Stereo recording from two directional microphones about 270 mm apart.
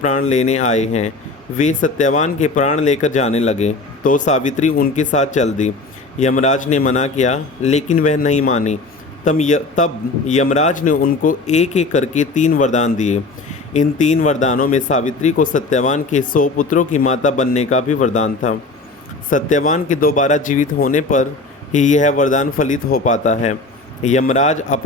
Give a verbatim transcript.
प्राण लेने आए हैं। वे सत्यवान के प्राण लेकर जाने लगे तो सावित्री उनके साथ चल दी। यमराज ने मना किया लेकिन वह नहीं मानी। तब य, तब यमराज ने उनको एक एक करके तीन वरदान दिए। इन तीन वरदानों में सावित्री को सत्यवान के सौ पुत्रों की माता बनने का भी वरदान था। सत्यवान के दोबारा जीवित होने पर ही यह वरदान फलित हो पाता है। यमराज अपने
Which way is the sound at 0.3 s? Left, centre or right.
Left.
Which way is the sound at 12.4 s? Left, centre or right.
Left.